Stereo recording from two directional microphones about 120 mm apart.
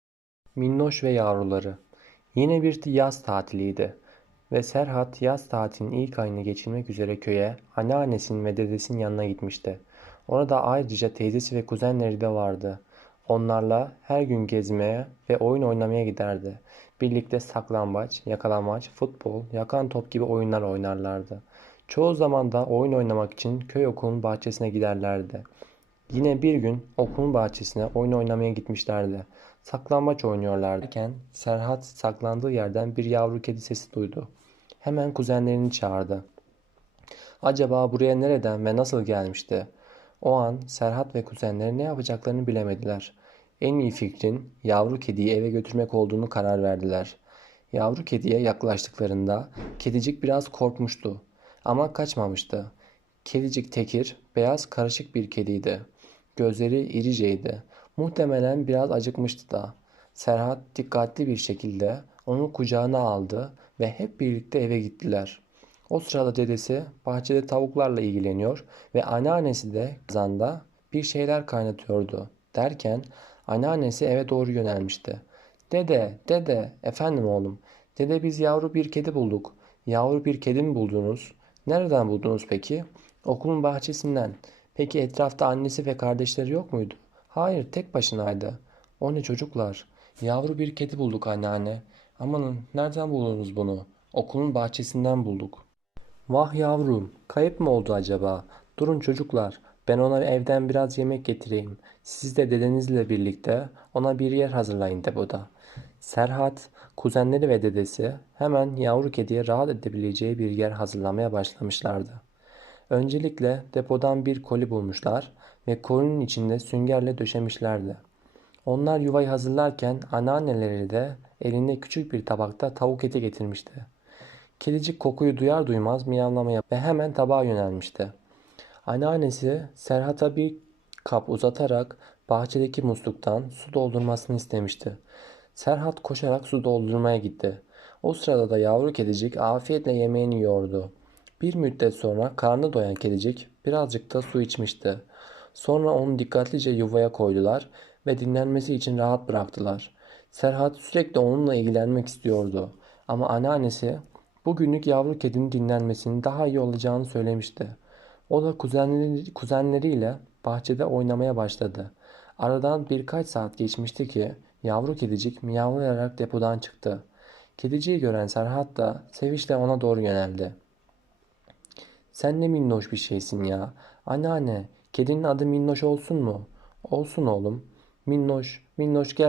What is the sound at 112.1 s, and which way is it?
Speech, 25° right (ahead or behind).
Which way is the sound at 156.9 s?
25° right (ahead or behind).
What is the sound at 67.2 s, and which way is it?
Speech, 25° right (ahead or behind).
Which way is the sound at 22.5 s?
20° right (ahead or behind).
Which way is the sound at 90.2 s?
40° right (ahead or behind).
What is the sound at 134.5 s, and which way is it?
Speech, 25° right (ahead or behind).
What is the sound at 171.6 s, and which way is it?
Speech, 30° right (ahead or behind).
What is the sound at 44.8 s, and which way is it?
Speech, 25° right (ahead or behind).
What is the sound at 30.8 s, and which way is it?
Speech, 40° right (ahead or behind).